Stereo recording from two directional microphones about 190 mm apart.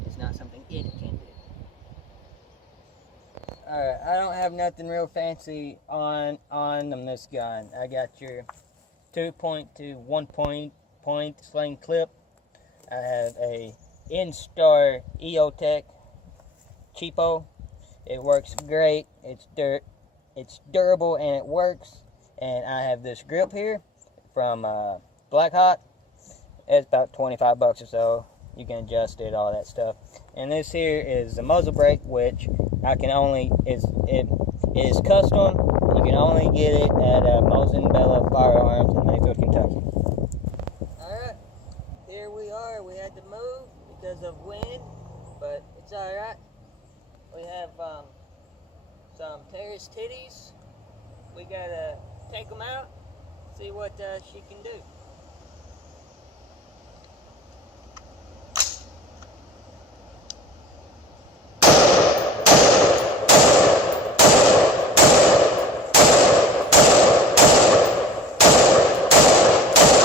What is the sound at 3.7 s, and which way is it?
Speech, 60° left (ahead or behind).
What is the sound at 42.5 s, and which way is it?
Vehicle, 15° right (ahead or behind).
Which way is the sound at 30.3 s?
40° left (ahead or behind).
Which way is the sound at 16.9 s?
35° left (ahead or behind).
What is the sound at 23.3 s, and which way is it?
Speech, 35° left (ahead or behind).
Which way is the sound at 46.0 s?
20° right (ahead or behind).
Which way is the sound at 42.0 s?
15° right (ahead or behind).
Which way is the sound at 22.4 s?
35° left (ahead or behind).